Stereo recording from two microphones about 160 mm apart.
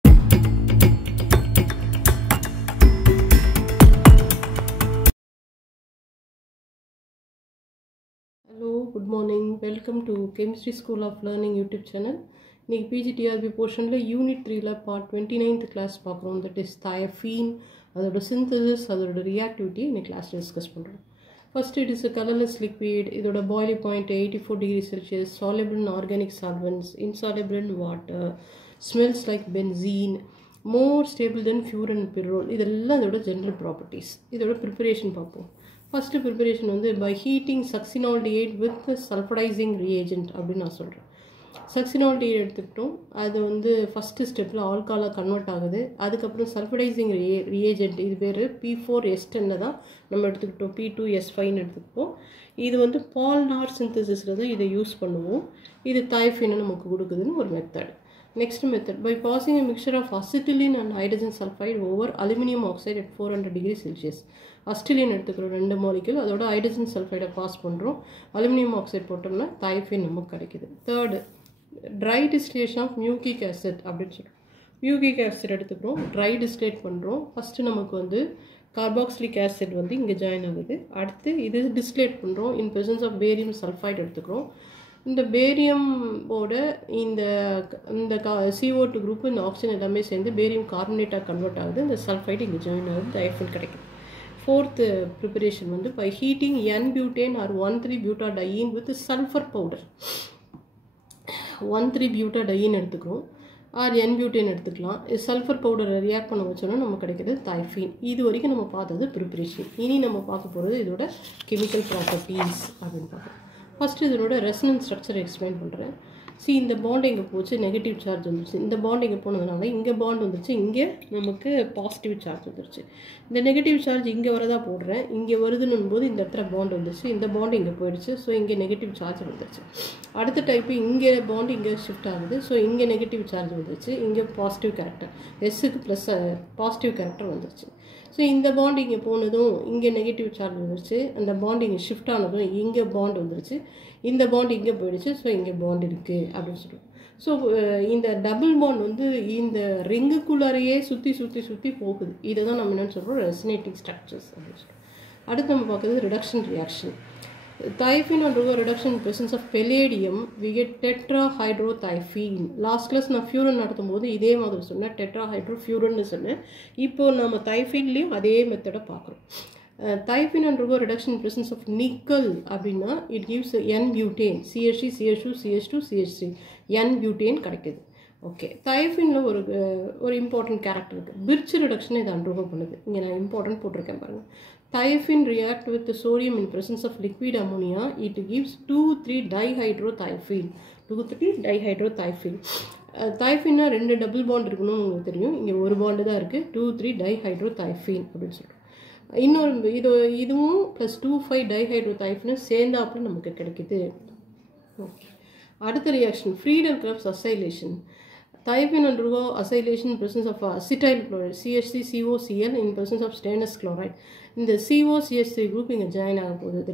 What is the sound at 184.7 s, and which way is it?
Speech, 35° left (ahead or behind).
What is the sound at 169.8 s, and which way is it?
A woman's voice, 35° left (ahead or behind).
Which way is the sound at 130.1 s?
35° left (ahead or behind).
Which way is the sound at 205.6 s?
35° left (ahead or behind).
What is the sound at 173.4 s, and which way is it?
Speech, 30° left (ahead or behind).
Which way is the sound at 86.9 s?
30° left (ahead or behind).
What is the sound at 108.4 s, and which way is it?
Speech, 35° left (ahead or behind).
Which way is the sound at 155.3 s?
35° left (ahead or behind).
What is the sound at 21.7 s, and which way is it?
Speech, 30° left (ahead or behind).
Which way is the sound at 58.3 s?
35° left (ahead or behind).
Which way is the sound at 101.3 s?
30° left (ahead or behind).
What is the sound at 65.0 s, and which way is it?
A woman's voice, 35° left (ahead or behind).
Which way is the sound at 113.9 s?
35° left (ahead or behind).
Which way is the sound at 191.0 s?
40° left (ahead or behind).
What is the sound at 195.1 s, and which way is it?
A woman's voice, 30° left (ahead or behind).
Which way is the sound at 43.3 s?
30° left (ahead or behind).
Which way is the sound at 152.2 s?
30° left (ahead or behind).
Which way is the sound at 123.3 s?
35° left (ahead or behind).